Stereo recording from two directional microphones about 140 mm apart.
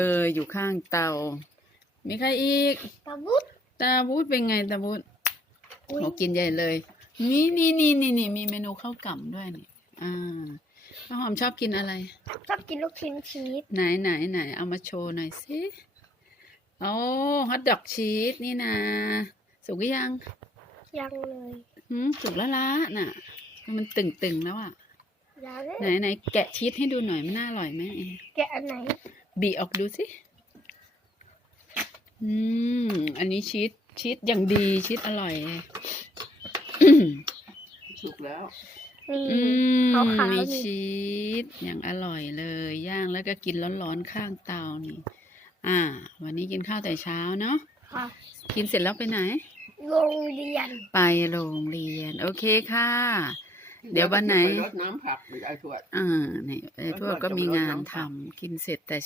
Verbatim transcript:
เอออยู่ข้างเตามีใครอีกตาบูดตาบูดเป็นไงตาบูดโอ้กินใหญ่เลยนี่นี่นี่นี่นี่มีเมนูข้าวกล่ำด้วยนี่อ่าข้าวหอมชอบกินอะไรชอบกินลูกชิ้นชีสไหนไหนไหนเอามาโชว์หน่อยสิโอ้ฮอทดอกชีสนี่นะสุกหรือยังยังเลยหืมสุกแล้วละน่ะมันตึงๆแล้วอ่ะไหนไหนแกะชีสให้ดูหน่อยมันน่าอร่อยไหมแกะอันไหนบีออกดูสิอืมอันนี้ชีสชีสอย่างดีชีสอร่อยสุกแล้วอืมมีชีสอย่างอร่อยเลยย่างแล้วก็กินร้อนๆข้างเตานี่อ่าวันนี้กินข้าวแต่เช้าเนาะกินเสร็จแล้วไปไหนโรงเรียนไปโรงเรียนโอเคค่ะเดี๋ยววันไหนรดน้ำผักหรือไอ้ทวดอ่านี่ไอ้ทวดก็มีงานทำกินเสร็จแต่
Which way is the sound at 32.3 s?
55° left (ahead or behind).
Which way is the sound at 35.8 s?
60° left (ahead or behind).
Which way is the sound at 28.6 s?
10° left (ahead or behind).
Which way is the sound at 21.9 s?
70° left (ahead or behind).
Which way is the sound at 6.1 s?
90° left.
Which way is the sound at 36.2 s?
30° right (ahead or behind).